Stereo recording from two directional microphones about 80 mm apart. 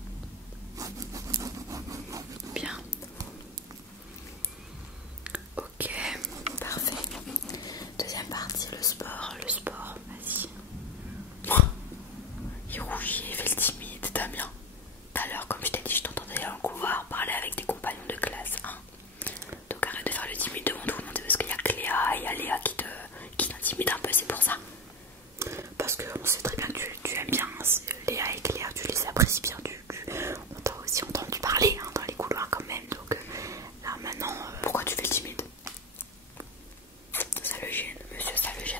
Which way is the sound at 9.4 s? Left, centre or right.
Centre.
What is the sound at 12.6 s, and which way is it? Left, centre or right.
Whispering, left.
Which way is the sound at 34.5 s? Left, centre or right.
Left.